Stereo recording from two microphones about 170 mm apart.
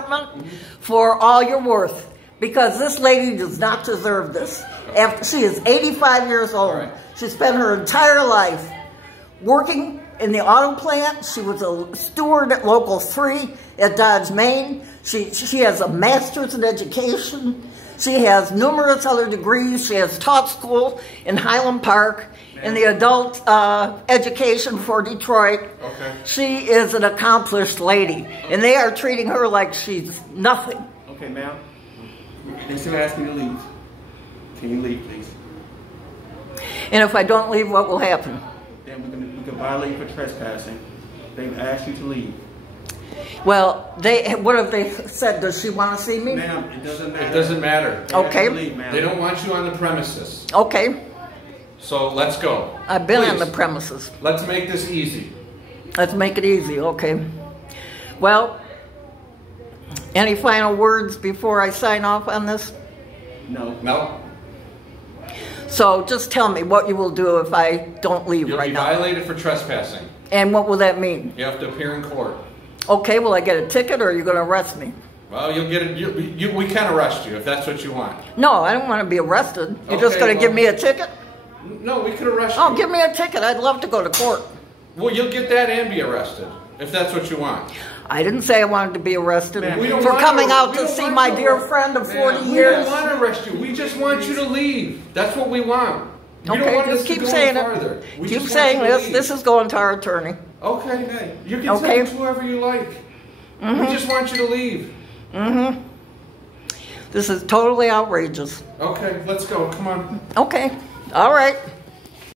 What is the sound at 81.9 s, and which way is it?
A man's voice, 60° right (ahead or behind).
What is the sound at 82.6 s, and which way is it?
A man's voice, 5° right (ahead or behind).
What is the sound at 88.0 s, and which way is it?
A woman's voice, 10° left (ahead or behind).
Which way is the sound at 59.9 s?
5° left (ahead or behind).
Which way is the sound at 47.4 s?
10° right (ahead or behind).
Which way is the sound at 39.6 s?
10° left (ahead or behind).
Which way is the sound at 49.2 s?
55° right (ahead or behind).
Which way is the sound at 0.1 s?
5° left (ahead or behind).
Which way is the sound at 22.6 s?
5° left (ahead or behind).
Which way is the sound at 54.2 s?
20° right (ahead or behind).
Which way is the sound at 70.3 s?
5° left (ahead or behind).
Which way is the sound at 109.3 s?
50° right (ahead or behind).